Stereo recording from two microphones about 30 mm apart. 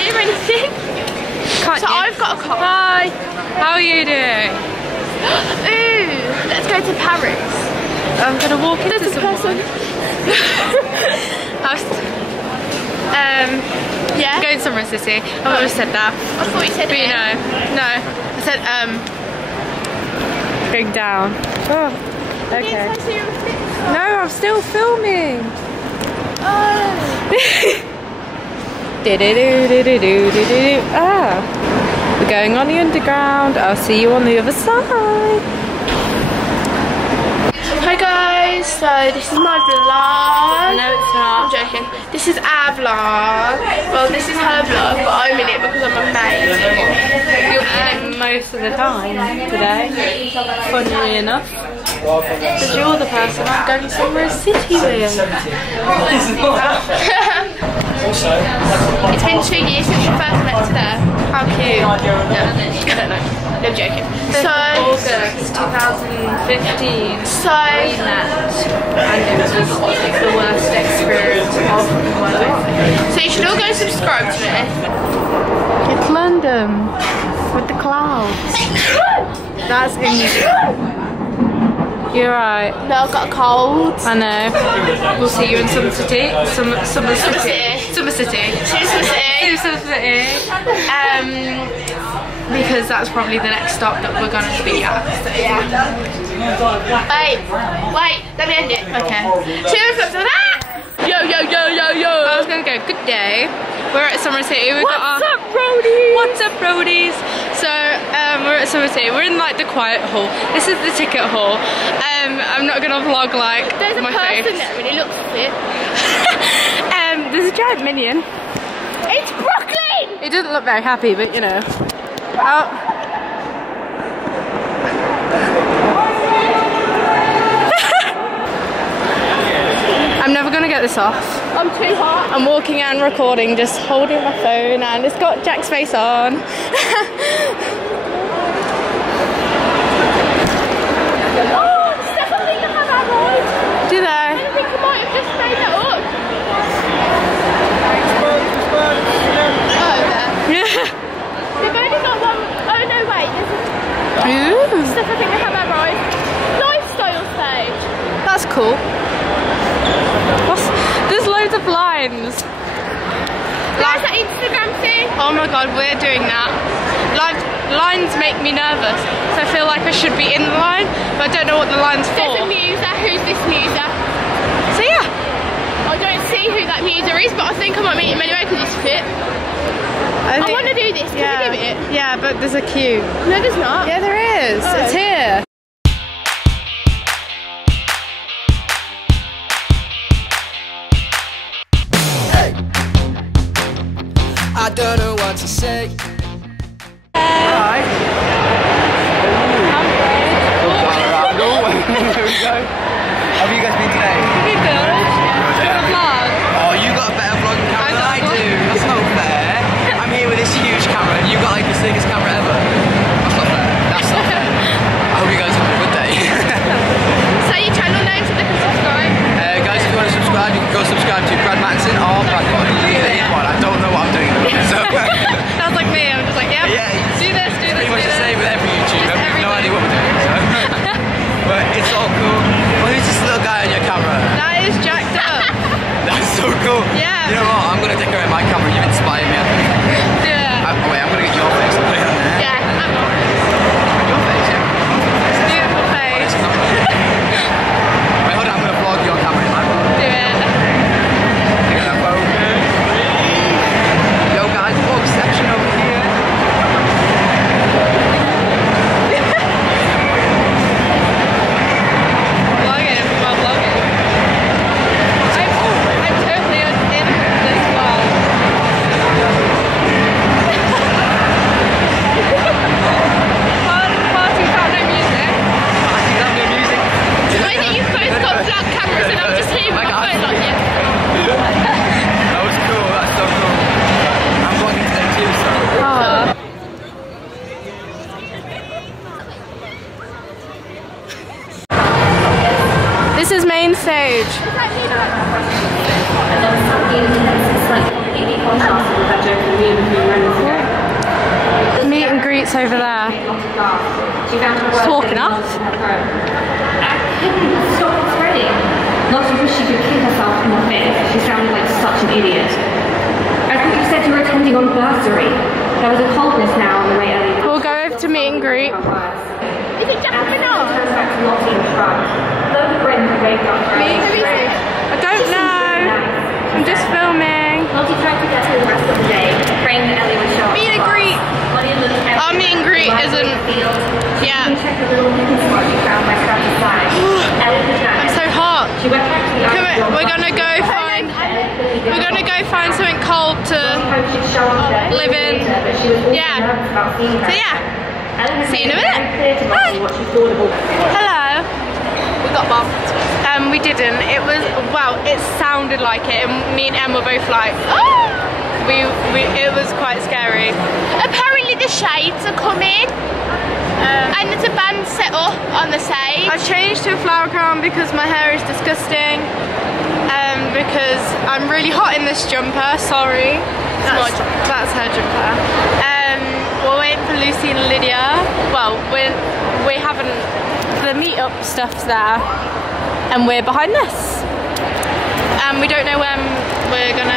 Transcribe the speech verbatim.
Do anything? Can't so you? I've got a car. Hi. How are you doing? Ooh, let's go to Paris. I'm gonna walk into this person. I was, um, yeah. I'm going somewhere, Sissy. I've oh. always said that. I thought you said but it. You know, no. I said um. Going down. Oh. Okay. No, I'm still filming. Oh. do do do do do do do do. Ah. We're going on the underground. I'll see you on the other side. Hi guys, so this is my vlog. No, it's not. I'm joking. This is our vlog. Well, this is her vlog, but I'm in it because I'm amazing. You're in it most of the time today, funnily enough. Because you're the person I'm going somewhere city with. It's been two years since we first met today. How cute. No, I don't know. No joking. So August two thousand fifteen. So we met, and it was like the worst experience of my life. So you should all go subscribe to it. It's London with the clouds. That's in. You're right. No, I've got a cold. I know. We'll see you in Summer City. Summer, Summer City. Summer City. Summer City. Summer City. Um, because that's probably the next stop that we're going to be at. So yeah. Wait, wait. Let me end it. Okay. Two flips of that. Yo, yo, yo, yo, yo. I was going to go. Good day. We're at Summer City. We've What's got our, up, roadies? What's up, roadies? So um, we're at Summer City. We're in like the quiet hall. This is the ticket hall. Um, I'm not gonna vlog like there's my face. There's a person there and he looks fit. um, there's a giant minion. It's Brooklyn. He doesn't look very happy, but you know. Oh. I'm never gonna get this off. I'm too hot. I'm walking and recording, just holding my phone, and it's got Jack's face on. Oh, Steph, I think they have that right. Do they? I don't think I might have just made that up. Oh, there. They've only got one. Oh no, wait. Ooh. Steph, I think they have that right. Lifestyle stage. That's cool. What's, there's loads of lines. Like that Instagram thing. Oh my god, we're doing that. Like, lines make me nervous, so I feel like I should be in the line, but I don't know what the line's for. There's a muser. Who's this muser? So yeah. I don't see who that muser is, but I think I might meet him anyway because he's fit. I, I want to do this. Can yeah. we do it? Yeah, but there's a queue. No, there's not. Yeah, there is. Oh. It's here. I don't know what to say. Hi. I'm great. Here we go. How have you guys been today? Pretty good. Yeah. Vlog. Oh, you got a better vlogging camera than I do. That's not fair. I'm here with this huge camera and you got like the slickest camera ever. That's not fair. That's not fair. I hope you guys have a good day. Say your channel name so they can subscribe. Uh, guys, if you want to subscribe, you can go subscribe to Brad Mattinson or Brad Boy. Either one. I don't know what I'm doing at the moment. So. Sounds like me. I'm just like, yeah, yeah do this, do this, pretty much the same with every YouTuber. We have no idea what we're doing. So. But it's all cool. Well, who's this little guy on your camera? That is jacked up. That's so cool. Yeah. You know what? I'm going to decorate my camera. You've inspired me. I think. Yeah. I, oh wait, I'm going to get your face and put it on there. Yeah, I'm not. Your face, yeah. It's a beautiful face. Oh, wait, hold on. I'm going to vlog your camera in my vlog. Do it. Get that focus. Yo guys, vlog section over here. This is main stage. Meet and greets over there. Just walking off. I couldn't stop spreading. Not because she could kick herself in the face. She sounded like such an idiot. I think you said you were attending on bursary. There was a coldness now on the way early. We'll go over to meet and greet. Is it jumping off? Turns back to Lottie in front. Though the grin of great doctor. Me? I don't know. I'm just filming. Lottie tried to get through the rest of the day, praying that Ellie would show up. Meet and greet. Our meet and greet isn't. Yeah. I'm so hot. We're gonna go find. We're gonna go find something cold to live in. Yeah. So yeah. See you in a minute. Hi. Hello. We got bombed. Um, we didn't. It was, well, it sounded like it. And me and Em were both like, oh! We, we, it was quite scary. Apparently the shades are coming. Um, and there's a band set up on the stage. I've changed to a flower crown because my hair is disgusting. Um, because I'm really hot in this jumper. Sorry. That's, that's her jumper. Um, we're waiting for Lucy and Lydia. Well, we're, we haven't, the meet-up stuff's there, and we're behind this. And we don't know when we're gonna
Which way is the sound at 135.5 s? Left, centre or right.
Centre.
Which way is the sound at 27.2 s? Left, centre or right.
Centre.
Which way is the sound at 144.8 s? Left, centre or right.
Left.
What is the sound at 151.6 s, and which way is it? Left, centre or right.
Chatter, left.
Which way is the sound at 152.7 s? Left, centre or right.
Left.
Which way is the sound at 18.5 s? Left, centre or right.
Centre.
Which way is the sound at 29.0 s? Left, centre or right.
Centre.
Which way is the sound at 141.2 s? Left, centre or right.
Left.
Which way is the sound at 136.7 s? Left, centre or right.
Centre.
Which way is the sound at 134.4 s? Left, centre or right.
Left.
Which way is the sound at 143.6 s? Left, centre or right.
Centre.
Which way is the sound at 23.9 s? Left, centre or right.
Left.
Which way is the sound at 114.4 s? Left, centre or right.
Right.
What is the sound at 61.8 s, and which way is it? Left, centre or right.
Speech, centre.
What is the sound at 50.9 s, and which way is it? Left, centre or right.
A woman's voice, left.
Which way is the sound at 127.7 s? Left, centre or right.
Centre.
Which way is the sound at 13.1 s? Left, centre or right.
Centre.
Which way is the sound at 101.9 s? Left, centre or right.
Right.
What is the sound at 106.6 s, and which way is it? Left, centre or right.
A woman's voice, centre.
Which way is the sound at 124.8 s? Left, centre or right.
Centre.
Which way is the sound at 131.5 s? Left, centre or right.
Left.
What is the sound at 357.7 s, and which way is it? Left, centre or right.
Speech, centre.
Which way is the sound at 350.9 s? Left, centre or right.
Centre.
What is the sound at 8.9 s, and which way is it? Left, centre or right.
Speech, right.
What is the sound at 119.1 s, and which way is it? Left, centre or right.
A woman's voice, left.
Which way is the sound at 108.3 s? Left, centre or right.
Centre.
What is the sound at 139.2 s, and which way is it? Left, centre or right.
Bow-wow, centre.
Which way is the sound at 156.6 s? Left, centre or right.
Left.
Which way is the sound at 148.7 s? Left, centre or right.
Right.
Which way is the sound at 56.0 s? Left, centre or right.
Centre.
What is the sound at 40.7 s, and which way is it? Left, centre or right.
Speech, left.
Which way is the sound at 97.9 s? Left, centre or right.
Right.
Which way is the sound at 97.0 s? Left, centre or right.
Centre.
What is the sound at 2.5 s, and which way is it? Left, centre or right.
A woman's voice, centre.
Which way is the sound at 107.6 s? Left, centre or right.
Centre.